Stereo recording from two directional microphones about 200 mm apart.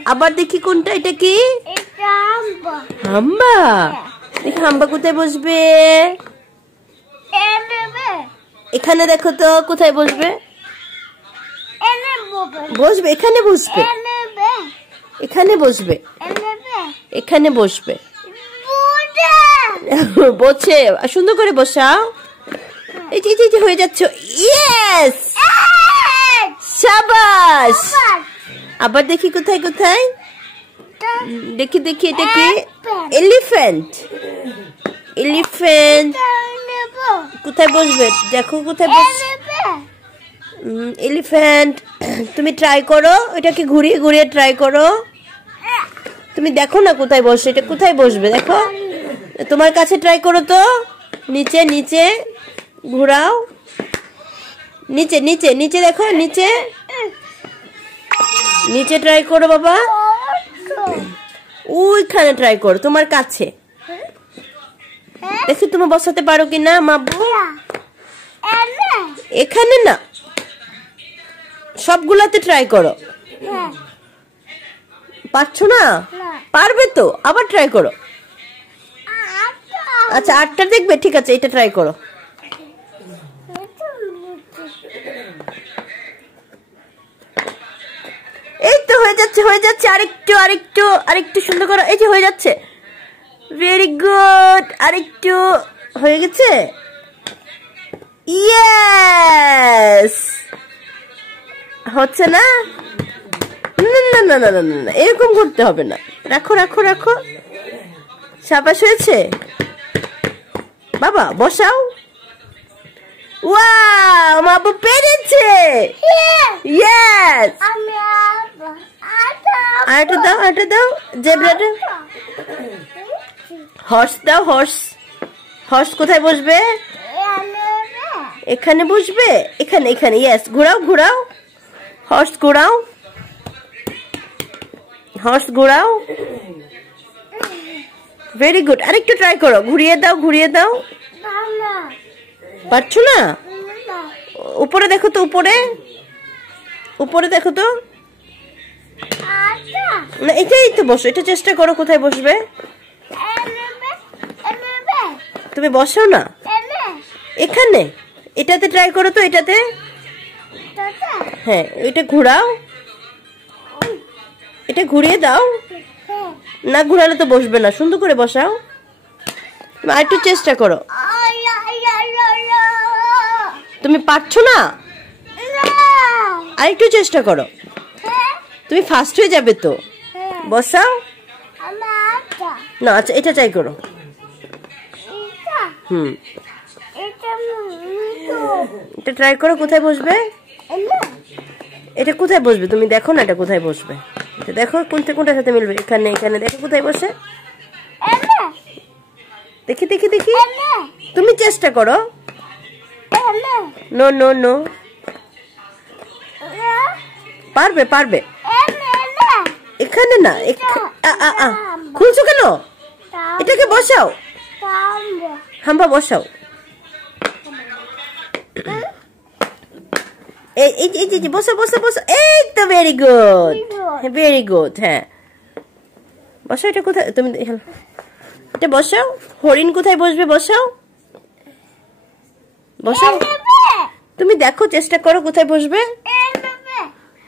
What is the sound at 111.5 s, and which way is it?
A child's voice, 15° left (ahead or behind).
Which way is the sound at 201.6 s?
10° left (ahead or behind).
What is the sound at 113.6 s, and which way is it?
A child's voice, 20° left (ahead or behind).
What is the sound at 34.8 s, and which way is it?
A child's voice, 5° right (ahead or behind).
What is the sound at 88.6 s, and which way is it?
A woman's voice, 15° left (ahead or behind).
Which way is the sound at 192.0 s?
15° left (ahead or behind).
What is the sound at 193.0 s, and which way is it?
Speech, 5° left (ahead or behind).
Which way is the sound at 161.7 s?
20° left (ahead or behind).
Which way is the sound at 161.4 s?
10° left (ahead or behind).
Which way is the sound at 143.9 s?
10° left (ahead or behind).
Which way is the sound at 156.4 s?
15° left (ahead or behind).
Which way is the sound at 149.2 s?
30° left (ahead or behind).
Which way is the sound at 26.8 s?
5° right (ahead or behind).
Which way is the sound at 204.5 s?
15° left (ahead or behind).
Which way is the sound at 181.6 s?
20° left (ahead or behind).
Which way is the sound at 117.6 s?
20° left (ahead or behind).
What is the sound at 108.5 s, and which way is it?
A child's voice, 10° left (ahead or behind).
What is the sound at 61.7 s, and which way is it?
Speech, 15° right (ahead or behind).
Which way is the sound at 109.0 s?
15° left (ahead or behind).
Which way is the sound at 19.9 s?
10° right (ahead or behind).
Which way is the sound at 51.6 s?
5° right (ahead or behind).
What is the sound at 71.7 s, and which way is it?
A woman's voice, centre (ahead or behind).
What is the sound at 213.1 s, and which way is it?
Speech, 25° left (ahead or behind).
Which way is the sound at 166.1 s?
20° left (ahead or behind).